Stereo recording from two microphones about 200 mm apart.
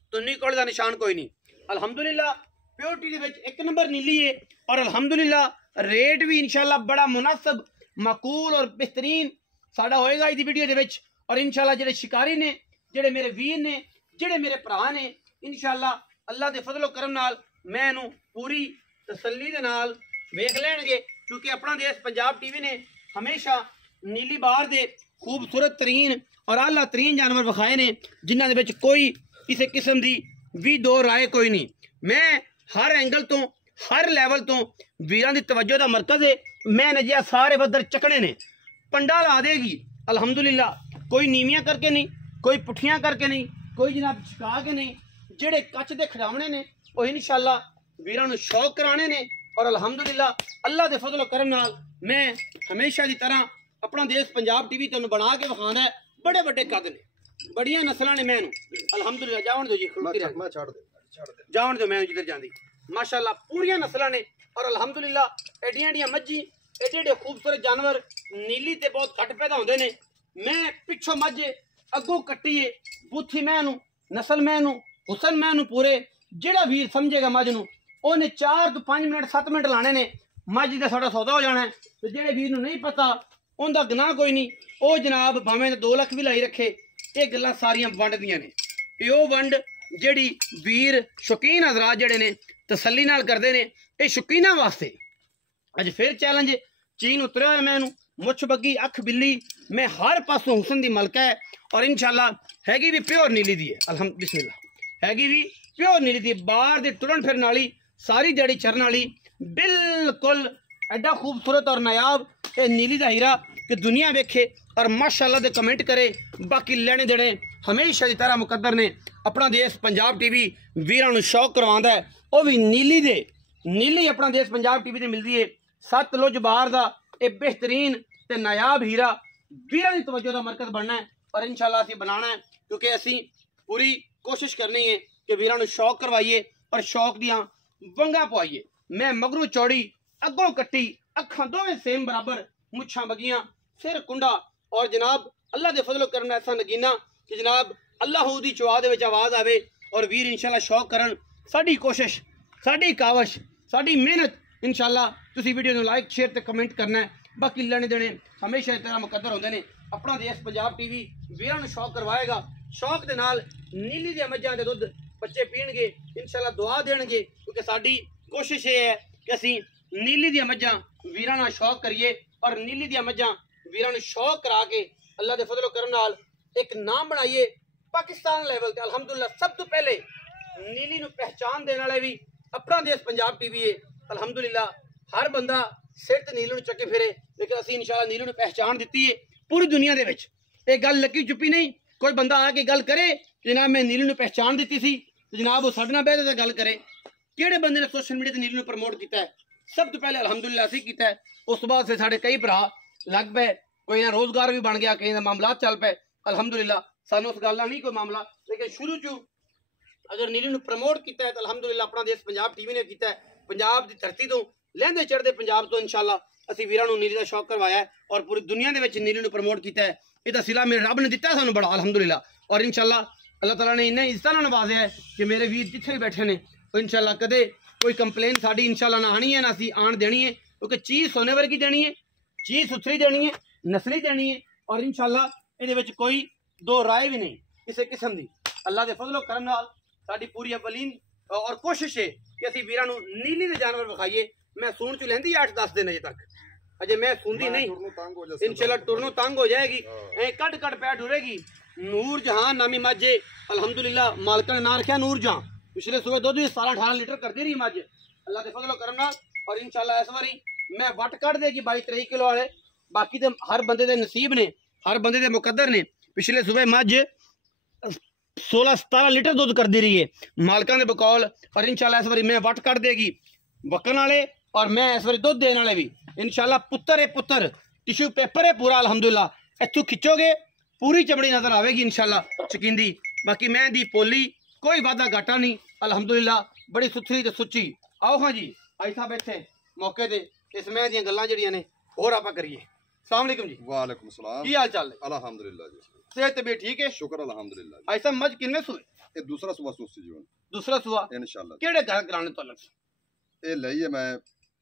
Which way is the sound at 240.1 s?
Centre (ahead or behind).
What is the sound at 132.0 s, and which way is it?
Speech, 10° left (ahead or behind).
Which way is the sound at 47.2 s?
25° left (ahead or behind).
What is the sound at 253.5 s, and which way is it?
A man's voice, 25° left (ahead or behind).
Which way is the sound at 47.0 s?
5° left (ahead or behind).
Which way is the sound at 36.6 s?
15° left (ahead or behind).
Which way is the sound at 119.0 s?
25° right (ahead or behind).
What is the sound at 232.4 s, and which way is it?
Speech, 40° left (ahead or behind).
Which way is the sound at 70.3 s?
30° right (ahead or behind).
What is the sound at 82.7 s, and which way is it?
A woman's voice, 20° left (ahead or behind).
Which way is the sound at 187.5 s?
25° left (ahead or behind).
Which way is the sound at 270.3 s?
55° left (ahead or behind).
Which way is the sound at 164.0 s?
15° left (ahead or behind).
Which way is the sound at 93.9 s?
55° left (ahead or behind).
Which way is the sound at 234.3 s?
25° right (ahead or behind).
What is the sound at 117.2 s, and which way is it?
Speech, 25° left (ahead or behind).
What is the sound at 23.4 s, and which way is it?
A woman's voice, 15° left (ahead or behind).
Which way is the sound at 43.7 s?
25° right (ahead or behind).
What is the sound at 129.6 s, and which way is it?
A man's voice, 5° left (ahead or behind).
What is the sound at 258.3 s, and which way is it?
Speech, 15° left (ahead or behind).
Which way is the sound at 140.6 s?
45° left (ahead or behind).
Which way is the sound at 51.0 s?
35° right (ahead or behind).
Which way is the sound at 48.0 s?
45° left (ahead or behind).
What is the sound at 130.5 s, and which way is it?
Speech, 20° left (ahead or behind).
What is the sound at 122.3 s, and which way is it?
Speech, 20° right (ahead or behind).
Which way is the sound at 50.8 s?
15° right (ahead or behind).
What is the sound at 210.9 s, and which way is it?
Speech, 25° left (ahead or behind).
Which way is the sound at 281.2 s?
40° left (ahead or behind).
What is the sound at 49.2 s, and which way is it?
Speech, 20° left (ahead or behind).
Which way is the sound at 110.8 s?
30° left (ahead or behind).